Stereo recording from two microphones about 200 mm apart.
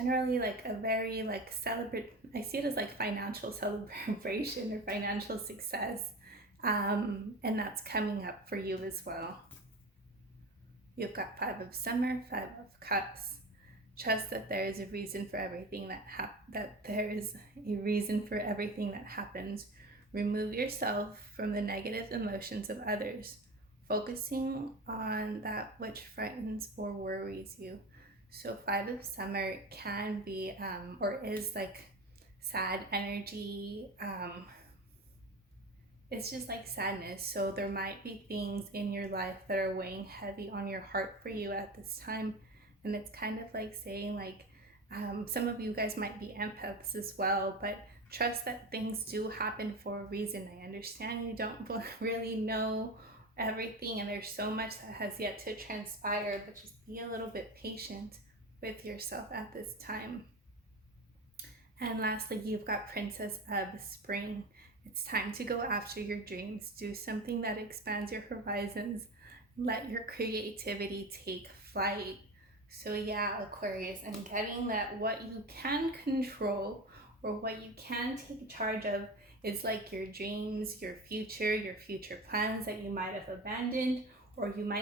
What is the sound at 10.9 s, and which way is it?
A woman's voice, 50° right (ahead or behind).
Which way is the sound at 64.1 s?
45° right (ahead or behind).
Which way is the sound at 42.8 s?
50° right (ahead or behind).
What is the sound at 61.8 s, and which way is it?
A woman's voice, 50° right (ahead or behind).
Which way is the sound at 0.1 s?
50° right (ahead or behind).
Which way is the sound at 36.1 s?
50° right (ahead or behind).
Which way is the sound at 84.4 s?
50° right (ahead or behind).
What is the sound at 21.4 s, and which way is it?
A woman's voice, 50° right (ahead or behind).